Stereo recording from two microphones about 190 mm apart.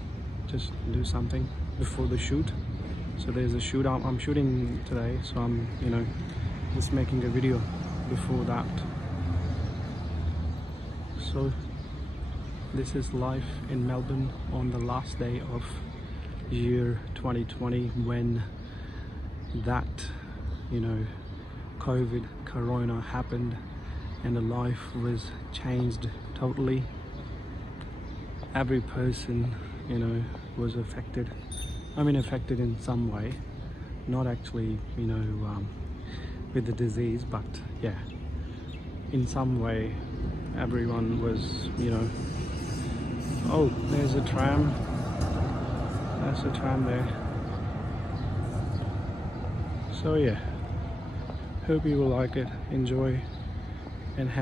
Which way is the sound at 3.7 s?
5° right (ahead or behind).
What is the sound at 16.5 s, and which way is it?
Speech, 5° right (ahead or behind).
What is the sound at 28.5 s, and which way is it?
A man's voice, 5° right (ahead or behind).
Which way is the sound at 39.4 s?
Centre (ahead or behind).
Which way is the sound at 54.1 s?
5° right (ahead or behind).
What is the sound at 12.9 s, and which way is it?
Speech, 5° right (ahead or behind).